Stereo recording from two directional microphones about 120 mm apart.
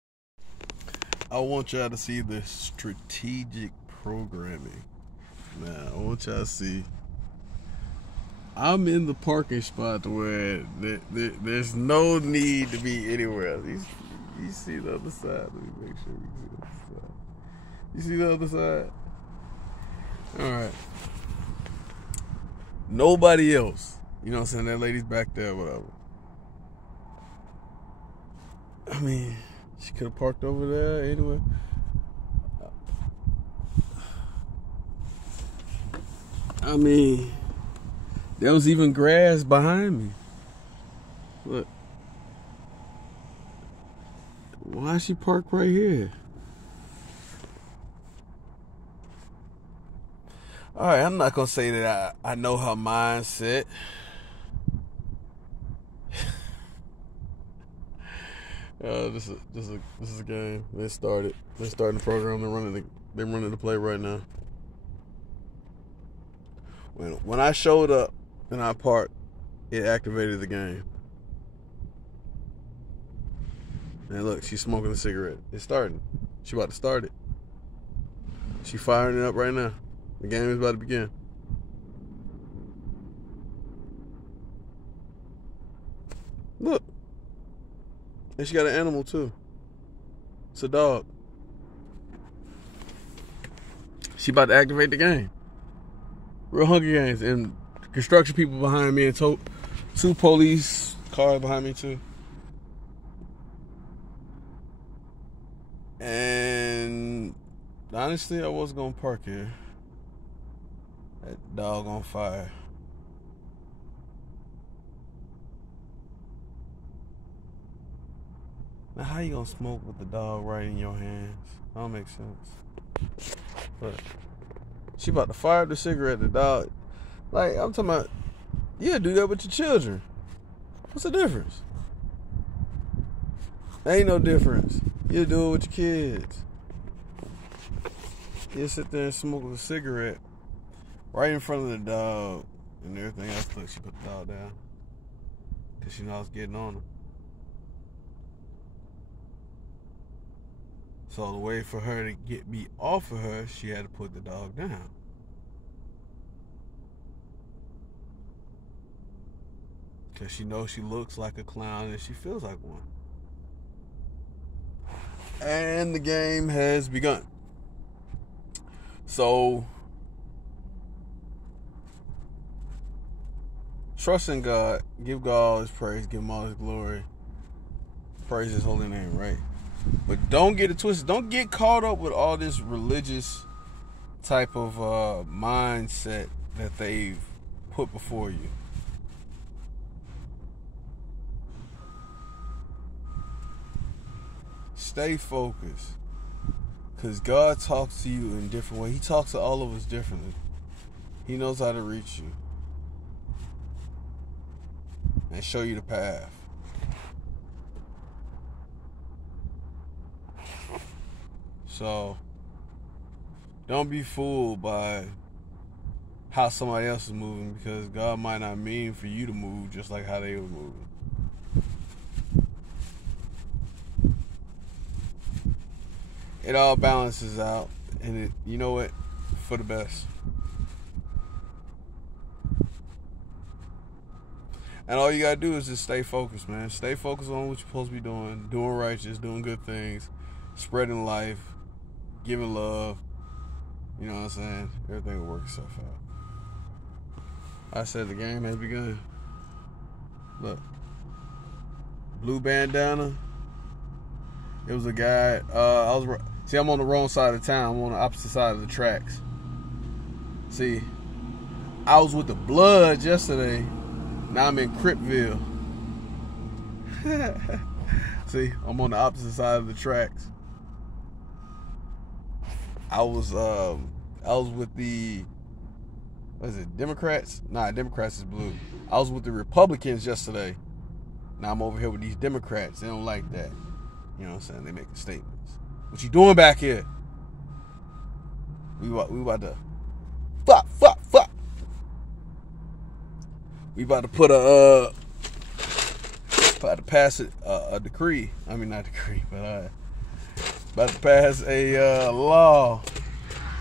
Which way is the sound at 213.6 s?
15° right (ahead or behind).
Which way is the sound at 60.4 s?
25° right (ahead or behind).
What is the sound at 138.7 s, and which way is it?
Speech, 15° right (ahead or behind).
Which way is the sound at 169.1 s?
15° right (ahead or behind).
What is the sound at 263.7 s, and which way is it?
Vehicle, 20° right (ahead or behind).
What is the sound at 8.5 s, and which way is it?
Speech, 40° right (ahead or behind).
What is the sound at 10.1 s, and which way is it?
Speech, 15° right (ahead or behind).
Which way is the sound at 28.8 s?
25° right (ahead or behind).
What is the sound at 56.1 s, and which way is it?
Sigh, 15° right (ahead or behind).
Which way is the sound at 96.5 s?
15° right (ahead or behind).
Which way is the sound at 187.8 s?
15° right (ahead or behind).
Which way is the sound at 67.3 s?
10° right (ahead or behind).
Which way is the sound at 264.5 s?
35° right (ahead or behind).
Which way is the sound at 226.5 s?
25° right (ahead or behind).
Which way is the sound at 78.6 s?
10° left (ahead or behind).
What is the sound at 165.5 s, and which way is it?
Speech, centre (ahead or behind).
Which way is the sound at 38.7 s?
40° right (ahead or behind).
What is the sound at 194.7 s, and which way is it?
Speech, 25° right (ahead or behind).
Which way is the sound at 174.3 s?
20° right (ahead or behind).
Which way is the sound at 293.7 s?
5° right (ahead or behind).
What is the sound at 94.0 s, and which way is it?
Speech, 25° right (ahead or behind).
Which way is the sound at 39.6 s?
20° right (ahead or behind).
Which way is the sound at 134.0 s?
15° right (ahead or behind).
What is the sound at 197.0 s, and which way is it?
Speech, 25° right (ahead or behind).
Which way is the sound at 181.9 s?
5° right (ahead or behind).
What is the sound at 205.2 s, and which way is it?
Speech, 30° right (ahead or behind).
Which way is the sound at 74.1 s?
10° left (ahead or behind).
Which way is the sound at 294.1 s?
10° left (ahead or behind).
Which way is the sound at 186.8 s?
15° right (ahead or behind).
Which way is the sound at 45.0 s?
55° right (ahead or behind).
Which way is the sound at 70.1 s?
10° left (ahead or behind).